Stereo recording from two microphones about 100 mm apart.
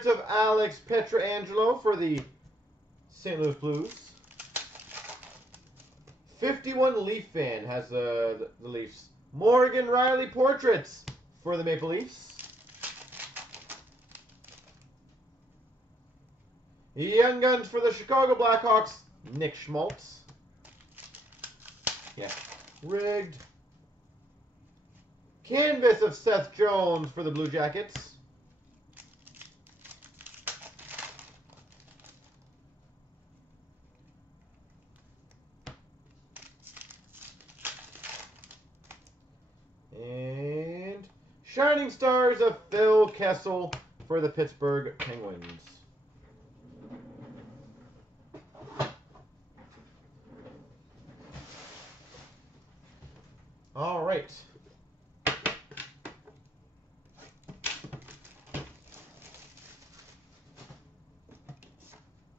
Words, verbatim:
of Alex Pietrangelo for the Saint Louis Blues. fifty-one Leaf fan has uh, the, the Leafs. Morgan Rielly portraits for the Maple Leafs. Young Guns for the Chicago Blackhawks, Nick Schmaltz. Yeah, rigged. Canvas of Seth Jones for the Blue Jackets. And Shining Stars of Phil Kessel for the Pittsburgh Penguins. All right.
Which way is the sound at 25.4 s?
35° right (ahead or behind).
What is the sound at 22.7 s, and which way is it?
Speech, 20° right (ahead or behind).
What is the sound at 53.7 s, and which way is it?
Speech, 30° right (ahead or behind).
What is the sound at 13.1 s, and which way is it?
Typewriter, 20° right (ahead or behind).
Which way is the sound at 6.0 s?
35° right (ahead or behind).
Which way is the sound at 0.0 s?
30° right (ahead or behind).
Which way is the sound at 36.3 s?
20° right (ahead or behind).